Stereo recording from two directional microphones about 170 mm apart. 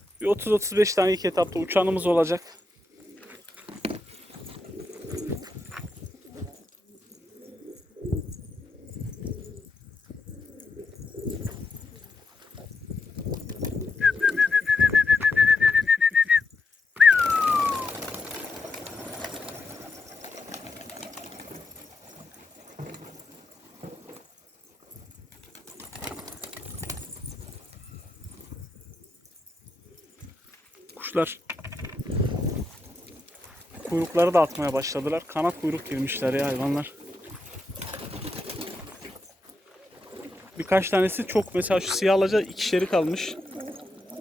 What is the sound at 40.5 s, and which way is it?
Speech, 15° right (ahead or behind).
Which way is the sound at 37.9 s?
35° right (ahead or behind).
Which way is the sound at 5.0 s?
20° right (ahead or behind).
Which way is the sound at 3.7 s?
35° right (ahead or behind).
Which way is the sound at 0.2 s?
10° right (ahead or behind).